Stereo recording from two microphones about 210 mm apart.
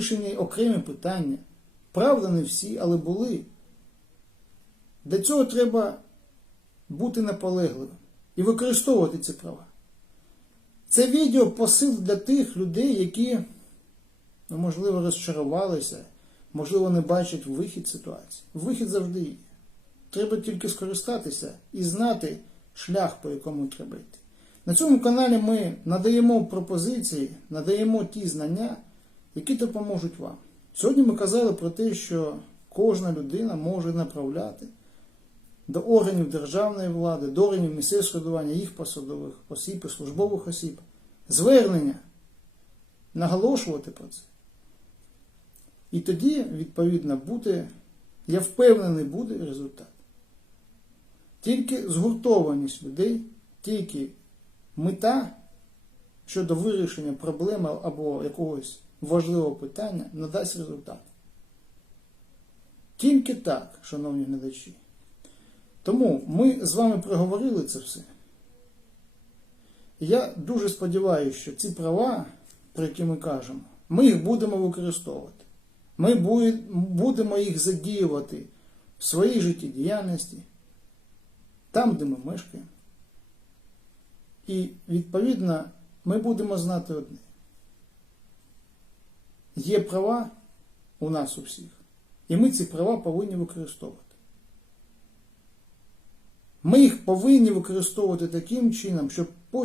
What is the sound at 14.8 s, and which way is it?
Speech, 10° left (ahead or behind).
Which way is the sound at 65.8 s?
5° left (ahead or behind).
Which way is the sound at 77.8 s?
Centre (ahead or behind).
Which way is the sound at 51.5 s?
10° left (ahead or behind).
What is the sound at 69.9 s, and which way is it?
A man's voice, centre (ahead or behind).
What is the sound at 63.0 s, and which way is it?
A man's voice, 5° left (ahead or behind).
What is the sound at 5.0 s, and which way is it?
Speech, 5° left (ahead or behind).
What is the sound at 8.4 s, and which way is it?
Speech, centre (ahead or behind).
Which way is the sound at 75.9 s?
Centre (ahead or behind).